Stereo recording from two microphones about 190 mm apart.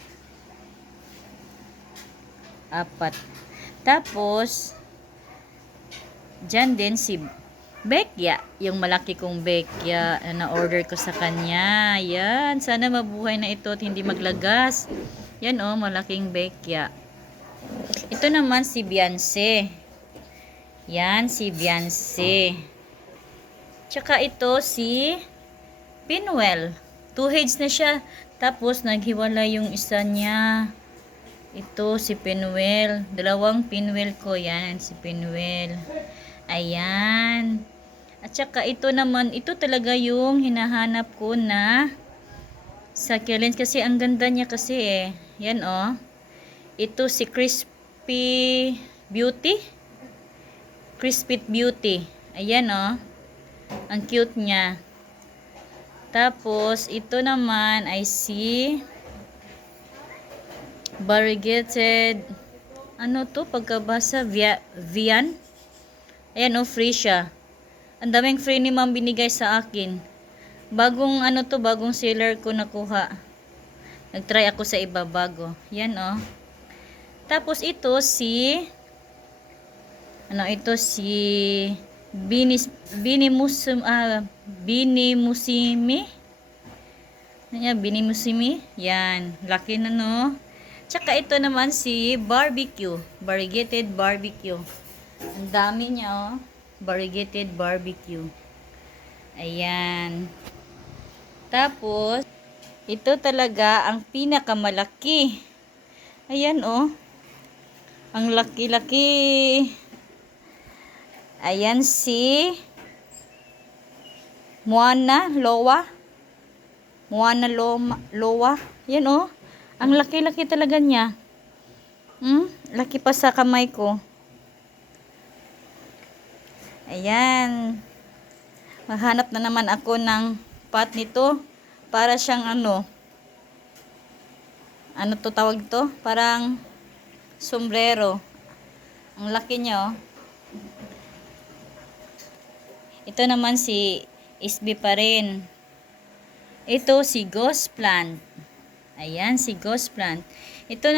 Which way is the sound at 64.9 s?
Centre (ahead or behind).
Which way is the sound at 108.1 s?
10° right (ahead or behind).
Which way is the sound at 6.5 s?
10° right (ahead or behind).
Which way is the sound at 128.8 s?
Centre (ahead or behind).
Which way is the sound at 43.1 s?
5° right (ahead or behind).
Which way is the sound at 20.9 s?
5° right (ahead or behind).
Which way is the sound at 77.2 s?
Centre (ahead or behind).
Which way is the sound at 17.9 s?
5° right (ahead or behind).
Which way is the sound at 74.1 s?
Centre (ahead or behind).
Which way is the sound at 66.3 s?
5° right (ahead or behind).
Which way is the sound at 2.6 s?
10° right (ahead or behind).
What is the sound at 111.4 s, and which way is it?
Speech, 5° right (ahead or behind).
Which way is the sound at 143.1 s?
Centre (ahead or behind).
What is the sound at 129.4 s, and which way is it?
A woman's voice, 5° left (ahead or behind).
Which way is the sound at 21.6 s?
10° right (ahead or behind).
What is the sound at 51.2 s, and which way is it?
Speech, 5° right (ahead or behind).